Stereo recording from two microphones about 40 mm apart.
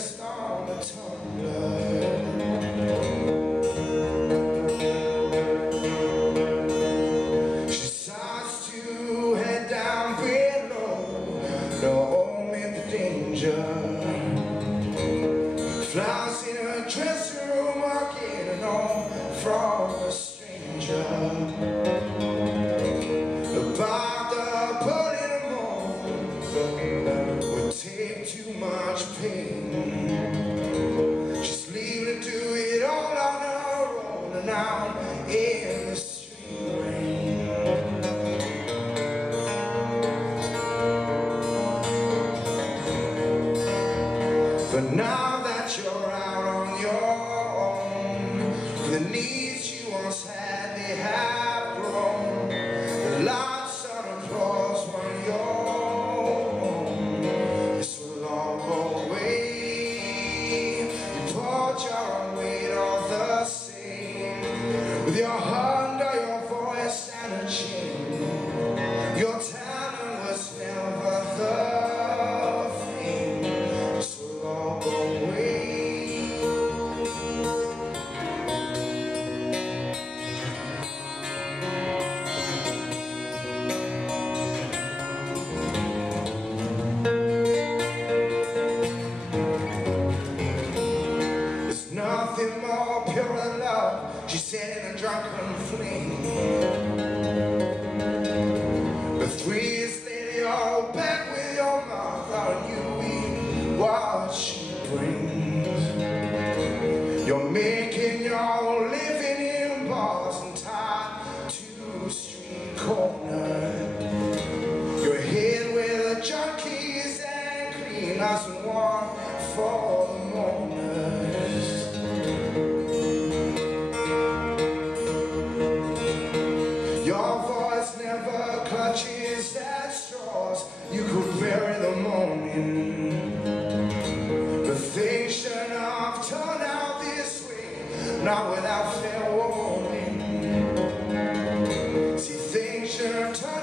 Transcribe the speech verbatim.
On a tumbler, she starts to head down below, no in danger. Flowers in her dressing room are getting home from a stranger. About the bullet moon would take too much pain. She's leaving to do it all on her own, and out in the street rain. But now that you're out on your own, the needs you once had, they have grown. The lots of applause when you're home, this will all go away. You poured your own weight all the same, with your heart under your voice and a chain. Your talent was never the fame. This will all go away. Nothing more pure than love, she said in a drunken flame. But three years later you're back with your mother, and you eat what she brings. You're making your living in bars and tied to street corners. You're hid with the junkies and cleaners and one for the mourners. Your voice never clutches at straws you could bury the morning. But things shouldn't have turned out this way, not without fair warning. See, things shouldn't turn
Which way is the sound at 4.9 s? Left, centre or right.
Centre.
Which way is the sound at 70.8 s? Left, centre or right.
Centre.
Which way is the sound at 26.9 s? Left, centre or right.
Centre.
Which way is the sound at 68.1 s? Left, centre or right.
Centre.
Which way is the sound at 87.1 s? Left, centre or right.
Centre.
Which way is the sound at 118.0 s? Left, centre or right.
Centre.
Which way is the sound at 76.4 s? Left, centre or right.
Right.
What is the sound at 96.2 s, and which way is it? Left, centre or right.
Music, centre.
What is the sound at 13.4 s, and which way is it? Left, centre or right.
Music, centre.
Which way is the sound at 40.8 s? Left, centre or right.
Centre.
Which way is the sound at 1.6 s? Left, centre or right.
Centre.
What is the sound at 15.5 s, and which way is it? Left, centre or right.
Music, centre.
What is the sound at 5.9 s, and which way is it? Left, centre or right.
Music, centre.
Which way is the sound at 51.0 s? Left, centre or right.
Centre.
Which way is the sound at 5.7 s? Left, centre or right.
Centre.